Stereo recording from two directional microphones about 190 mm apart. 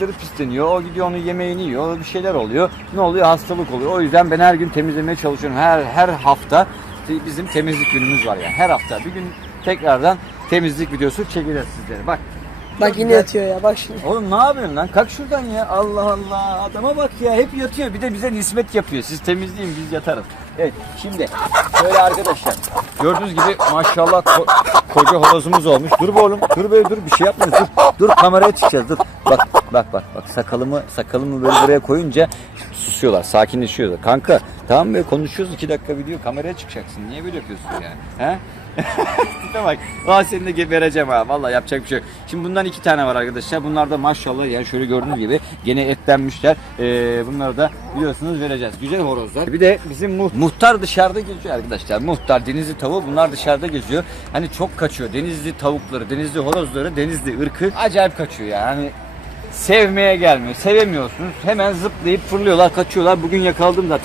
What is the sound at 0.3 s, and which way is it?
Speech, centre (ahead or behind).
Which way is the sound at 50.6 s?
Centre (ahead or behind).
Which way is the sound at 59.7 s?
5° left (ahead or behind).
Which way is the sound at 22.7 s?
5° left (ahead or behind).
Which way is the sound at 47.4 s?
15° right (ahead or behind).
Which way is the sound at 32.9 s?
10° right (ahead or behind).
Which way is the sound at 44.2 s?
40° right (ahead or behind).